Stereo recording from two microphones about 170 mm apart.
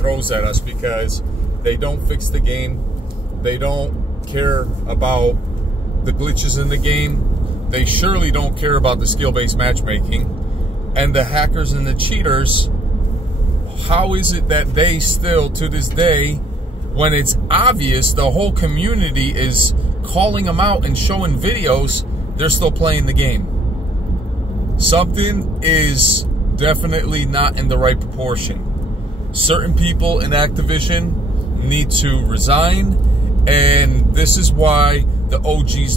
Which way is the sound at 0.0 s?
30° right (ahead or behind).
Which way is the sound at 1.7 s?
30° right (ahead or behind).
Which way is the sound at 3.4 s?
25° right (ahead or behind).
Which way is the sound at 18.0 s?
30° right (ahead or behind).